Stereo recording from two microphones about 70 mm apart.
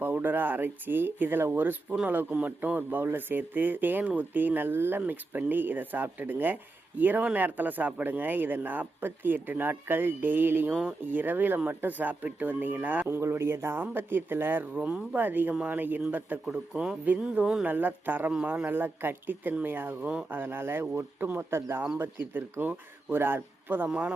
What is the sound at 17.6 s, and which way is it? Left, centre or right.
Speech, right.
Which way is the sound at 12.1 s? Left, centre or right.
Right.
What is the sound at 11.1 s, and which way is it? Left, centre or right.
Speech, right.